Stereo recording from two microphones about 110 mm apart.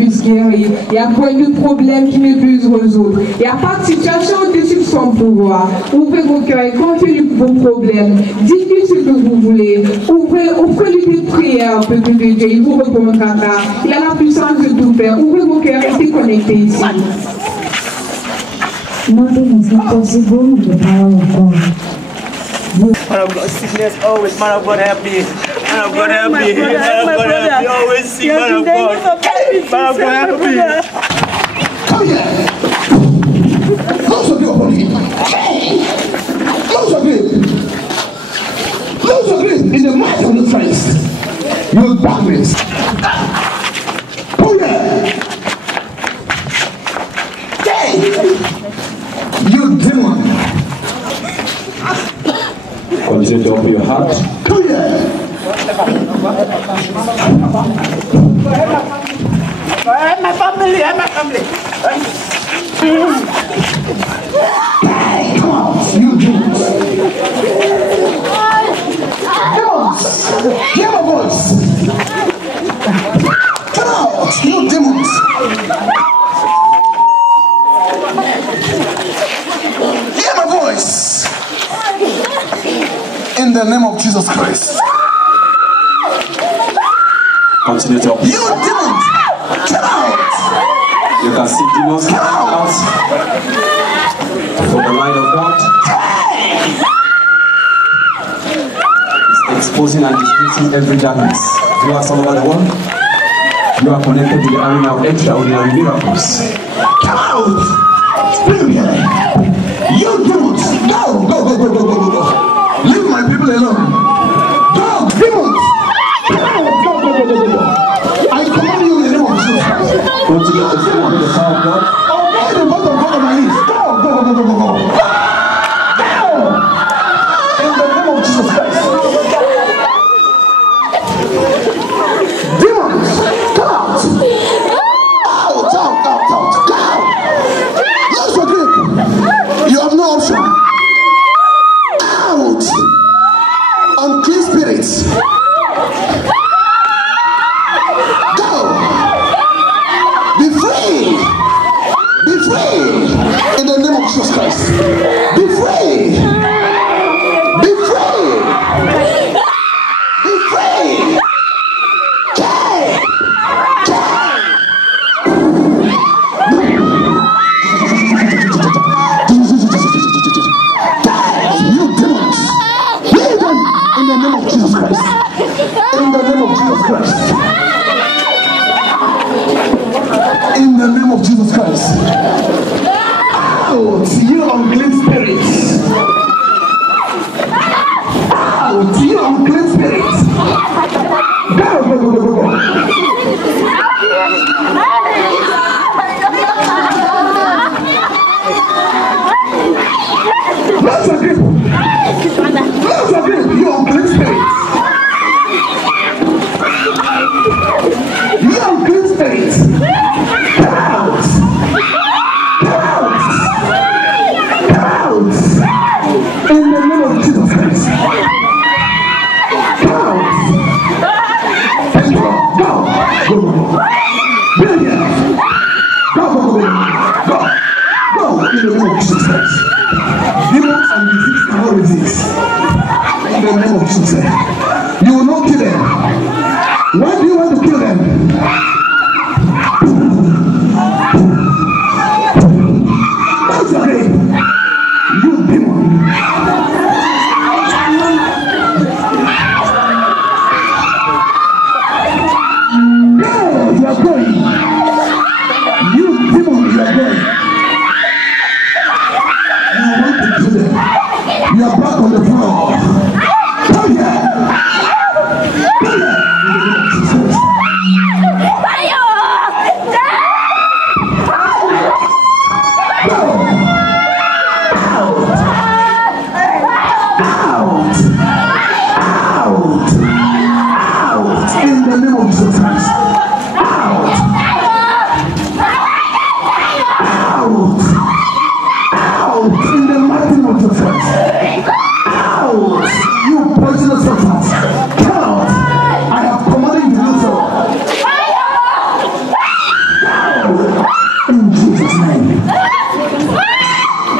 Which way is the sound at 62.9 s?
Centre (ahead or behind).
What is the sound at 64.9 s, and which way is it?
Crowd, 15° left (ahead or behind).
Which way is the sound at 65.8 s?
10° right (ahead or behind).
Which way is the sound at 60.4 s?
5° right (ahead or behind).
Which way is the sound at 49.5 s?
45° left (ahead or behind).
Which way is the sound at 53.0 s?
55° left (ahead or behind).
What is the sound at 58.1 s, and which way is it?
Speech, 55° left (ahead or behind).